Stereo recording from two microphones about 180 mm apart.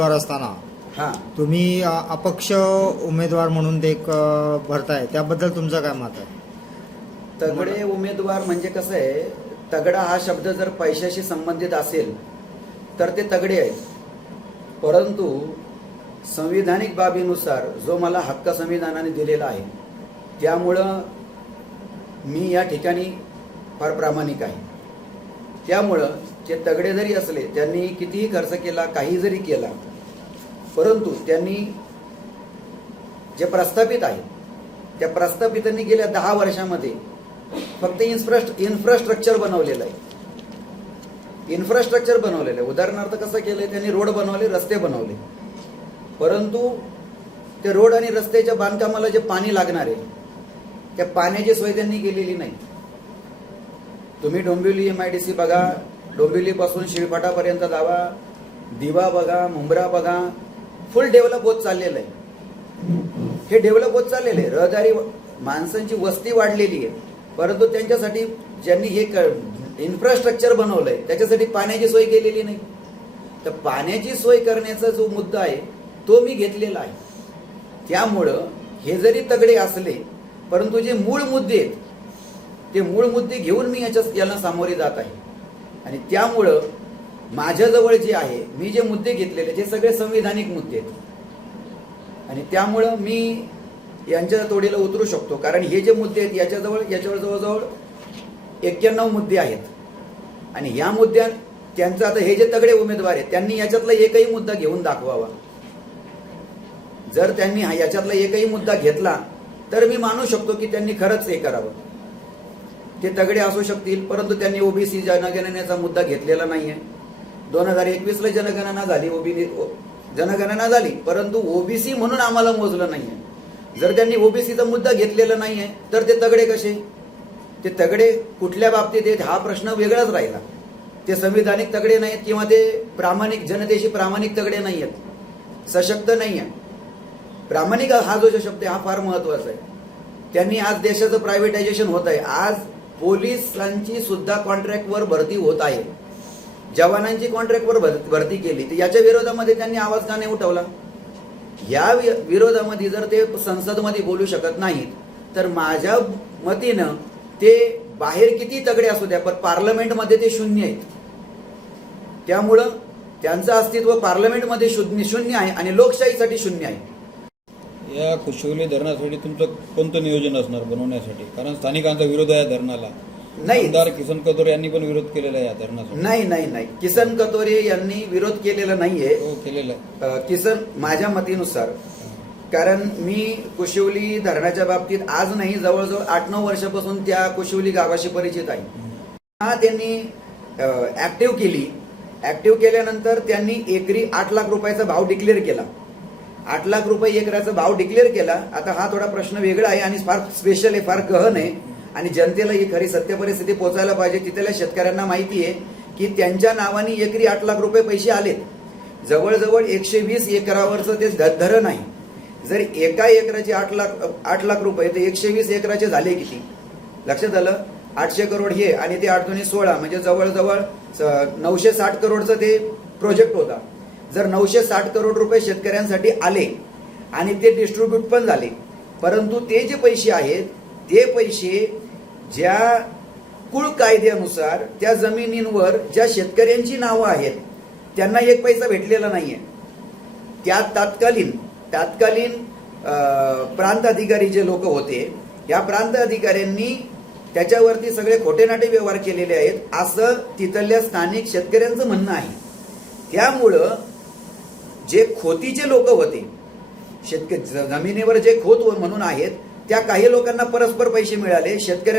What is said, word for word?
असताना हां तुम्ही अपक्ष उमेदवार म्हणून ते भरताय, त्याबद्दल तुमचं काय मत आहे? तगडे उमेदवार म्हणजे कसं आहे, तगडा हा शब्द जर पैशाशी संबंधित असेल तर ते तगडे आहेत, परंतु संविधानिक बाबीनुसार जो मला हक्क संविधानाने दिलेला आहे त्यामुळं मी या ठिकाणी फार प्रामाणिक आहे. त्यामुळं ते तगडे जरी असले, त्यांनी कितीही खर्च केला, काही जरी केला, परंतु त्यांनी जे प्रस्थापित आहे त्या प्रस्थापितांनी गेल्या दहा वर्षामध्ये फक्त इन्फ्रास्ट्र इन्फ्रास्ट्रक्चर बनवलेलं आहे. इन्फ्रास्ट्रक्चर बनवलेलं आहे. उदाहरणार्थ कसं केलंय, त्यांनी रोड बनवले, रस्ते बनवले, परंतु ते रोड आणि रस्त्याच्या बांधकामाला जे पाणी लागणार आहे त्या पाण्याची सोय त्यांनी केलेली नाही. तुम्ही Dombivli M I D C बघा, डोंबिवलीपासून शिळफाटापर्यंत जावा, दिवा बघा, मुंब्रा बघा, फुल डेव्हलप होत चाललेलं आहे. हे डेव्हलप होत चाललेलं आहे. रहदारी, माणसांची वस्ती वाढलेली आहे, परंतु त्यांच्यासाठी ज्यांनी हे इन्फ्रास्ट्रक्चर बनवलंय त्याच्यासाठी पाण्याची सोय केलेली नाही. तर पाण्याची सोय करण्याचा जो मुद्दा आहे तो मी घेतलेला आहे. त्यामुळं हे जरी तगडे असले, परंतु जे मूळ मुद्दे आहेत ते मूळ मुद्दे घेऊन मी याच्या याला सामोरे जात आहे. आणि त्यामुळं माझ्याजवळ जे आहे, मी जे मुद्दे घेतलेले ते सगळे संविधानिक मुद्दे आहेत. आणि त्यामुळं मी यांच्या तोडीला उतरू शकतो, कारण हे जे मुद्दे आहेत याच्याजवळ याच्यावर जवळजवळ एक्क्याण्णव मुद्दे आहेत. आणि या मुद्द्यां त्यांचं आता हे जे तगडे उमेदवार आहेत त्यांनी याच्यातला एकही मुद्दा घेऊन दाखवावा. जर त्यांनी याच्यातला एकही मुद्दा घेतला तर मी मानू शकतो की त्यांनी खरंच हे करावं. ते तगडे असू शकतील, परंतु त्यांनी ओबीसी जनगणनेचा मुद्दा घेतलेला नाहीये. दोन हजार एकवीस ला जनगणना झाली, ओबीसी जनगणना झाली, परंतु ओबीसी म्हणून आम्हाला मोजलं नाहीये. जर त्यांनी ओबीसीचा मुद्दा घेतलेला नाहीये तर ते तगडे कसे? ते तगडे कुठल्या बाबतीत आहेत हा प्रश्न वेगळाच राहिला. ते संविधानिक तगडे नाहीत किंवा ते प्रामाणिक, जनतेशी प्रामाणिक तगडे नाही आहेत, सशक्त नाही आहे. प्रामाणिक हा जो शब्द आहे हा फार महत्वाचा आहे. त्यांनी आज देशाचं प्रायव्हेटायझेशन होत आहे. आज पोलिसांची सुद्धा कॉन्ट्रॅक्टवर भरती होत आहे, जवानांची कॉन्ट्रॅक्टवर भरती केली. तर याच्या विरोधामध्ये त्यांनी आवाज का नाही उठवला? या विरोधामध्ये जर ते संसदमध्ये बोलू शकत नाहीत तर माझ्या मतीनं ते बाहेर किती तगडे असू द्या, पण पार्लमेंटमध्ये ते शून्य आहेत. त्यामुळं त्यांचं अस्तित्व पार्लमेंटमध्ये शून्य आहे आणि लोकशाहीसाठी शून्य आहे. या खुशवली धरणासाठी तुमचं कोणतं नियोजन असणार बनवण्यासाठी? कारण स्थानिकांचा विरोध आहे धरणाला. नाही, आमदार किसन कतोरे यांनी पण विरोध केलेला आहे या धरणासाठी. नाही नाही नाही किसन कतोरे यांनी विरोध केलेला नाहीये. हो, केलेला किसन माझ्या मतीनुसार. कारण मी कुशिवली धरणाच्या बाबतीत आज नाही, जवळजवळ आठ नऊ वर्षापासून त्या कुशिवली गावाशी परिचित आहे. हा त्यांनी ऍक्टिव्ह केली. ऍक्टिव्ह केल्यानंतर त्यांनी एकरी आठ लाख रुपयाचा भाव डिक्लेअर केला. आठ लाख रुपये एकराचा भाव डिक्लेअर केला. आता हा थोडा प्रश्न वेगळा आहे आणि फार स्पेशल आहे, फार गहन आहे आणि जनतेला ही खरी सत्य परिस्थिती पोहोचायला पाहिजे. तिथल्या शेतकऱ्यांना माहिती आहे की त्यांच्या नावाने एकरी आठ लाख रुपये पैसे आलेत. जवळजवळ एकशे वीस एकरावरचं ते धरण आहे. जर एका एकराचे आठ लाख आठ लाख रुपये तर एकशे वीस एकराचे झाले किती? लक्षात आलं? आठशे करोड हे आणि ते आठ दोन्ही सोळा, म्हणजे जवळजवळ नऊशे साठ करोडचं ते प्रोजेक्ट होता. जर नऊशे साठ करोड रुपये शेतकऱ्यांसाठी आले आणि ते डिस्ट्रीब्यूट पण झाले, परंतु ते जे पैसे आहेत ते पैसे ज्या कुळ कायद्यानुसार त्या जमिनींवर ज्या शेतकऱ्यांची नावं आहेत त्यांना एक पैसा भेटलेला नाहीये. त्या तात्कालीन तात्कालीन प्रांत अधिकारी जे लोक होते, या प्रांत अधिकाऱ्यांनी त्याच्यावरती सगळे खोटेनाटे व्यवहार केलेले आहेत असं तिथल्या स्थानिक शेतकऱ्यांचं म्हणणं आहे. त्यामुळं जे खोतीचे लोक होते, शेतकरी जमिनीवर जे खोत म्हणून आहेत, त्या काही लोकांना परस्पर पैसे मिळाले. शेतकऱ्यांना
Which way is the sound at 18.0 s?
5° right (ahead or behind).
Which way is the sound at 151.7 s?
5° right (ahead or behind).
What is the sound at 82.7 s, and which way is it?
A man's voice, 5° right (ahead or behind).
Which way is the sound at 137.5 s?
5° right (ahead or behind).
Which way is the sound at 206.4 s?
5° right (ahead or behind).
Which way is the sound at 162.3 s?
5° right (ahead or behind).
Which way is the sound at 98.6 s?
5° right (ahead or behind).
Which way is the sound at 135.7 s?
5° right (ahead or behind).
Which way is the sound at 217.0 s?
5° right (ahead or behind).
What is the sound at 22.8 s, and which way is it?
Speech, 5° right (ahead or behind).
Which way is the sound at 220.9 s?
5° right (ahead or behind).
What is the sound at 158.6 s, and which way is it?
A man's voice, 5° right (ahead or behind).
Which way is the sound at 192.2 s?
5° right (ahead or behind).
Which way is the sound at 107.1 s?
10° right (ahead or behind).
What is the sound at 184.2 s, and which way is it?
A man's voice, 5° right (ahead or behind).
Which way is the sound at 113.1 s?
10° right (ahead or behind).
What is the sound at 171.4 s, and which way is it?
A man's voice, 40° right (ahead or behind).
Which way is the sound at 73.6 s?
5° right (ahead or behind).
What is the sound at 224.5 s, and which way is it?
A man's voice, 5° right (ahead or behind).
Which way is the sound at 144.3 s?
5° right (ahead or behind).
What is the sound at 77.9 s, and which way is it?
A man's voice, 5° right (ahead or behind).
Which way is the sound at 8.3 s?
5° right (ahead or behind).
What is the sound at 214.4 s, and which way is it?
A man's voice, 5° right (ahead or behind).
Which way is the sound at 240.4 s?
5° right (ahead or behind).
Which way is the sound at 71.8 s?
5° right (ahead or behind).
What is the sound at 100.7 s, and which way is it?
A man's voice, 5° right (ahead or behind).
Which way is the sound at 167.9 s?
35° right (ahead or behind).